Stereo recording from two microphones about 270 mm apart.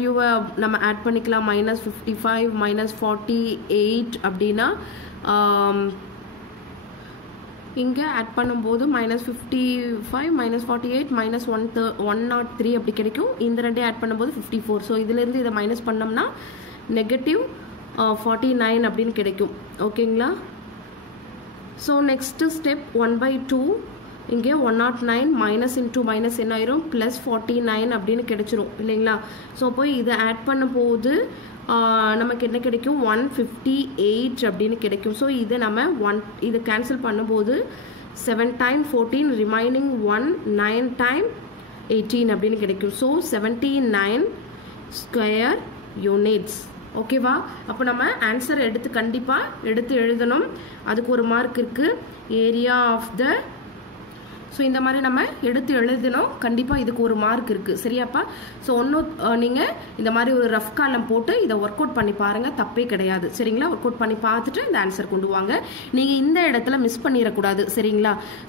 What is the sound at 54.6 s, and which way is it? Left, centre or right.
A woman's voice, left.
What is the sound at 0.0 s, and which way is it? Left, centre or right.
A woman's voice, left.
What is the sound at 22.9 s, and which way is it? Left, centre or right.
A woman's voice, left.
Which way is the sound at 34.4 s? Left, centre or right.
Left.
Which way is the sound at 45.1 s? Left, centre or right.
Left.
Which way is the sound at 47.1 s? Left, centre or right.
Left.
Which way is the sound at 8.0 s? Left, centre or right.
Left.